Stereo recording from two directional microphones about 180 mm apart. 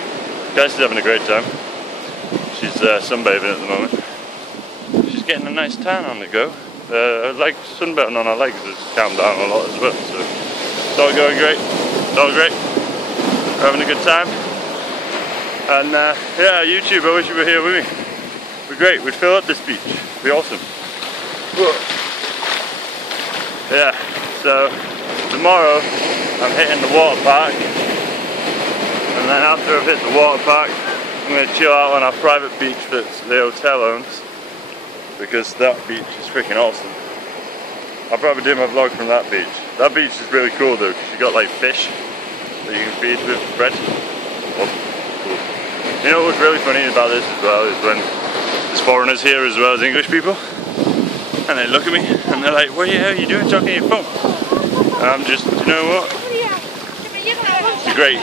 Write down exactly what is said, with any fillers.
Guys is having a great time. She's uh, sunbathing at the moment. She's getting a nice tan on the go. Uh, like sunburn on her legs has calmed down a lot as well. So it's all going great. It's all great. We're having a good time. And uh, yeah, YouTube, I wish you were here with me. We're great. We'd fill up this beach. It'd be awesome. Whoa. Yeah. So tomorrow I'm hitting the water park. And then after I've hit the water park, I'm going to chill out on our private beach that the hotel owns, because that beach is freaking awesome. I'll probably do my vlog from that beach. That beach is really cool though, because you got like fish that you can feed with bread. Oh, cool. You know what's really funny about this as well is when there's foreigners here as well as English people, and they look at me and they're like, what the hell are you doing talking on your phone? And I'm just, you know what? It's great.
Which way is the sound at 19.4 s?
5° right (ahead or behind).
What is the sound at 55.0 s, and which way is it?
Speech, 5° right (ahead or behind).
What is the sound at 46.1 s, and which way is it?
Speech, 10° right (ahead or behind).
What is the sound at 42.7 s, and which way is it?
Speech, 15° right (ahead or behind).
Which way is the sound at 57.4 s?
45° right (ahead or behind).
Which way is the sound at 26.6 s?
10° right (ahead or behind).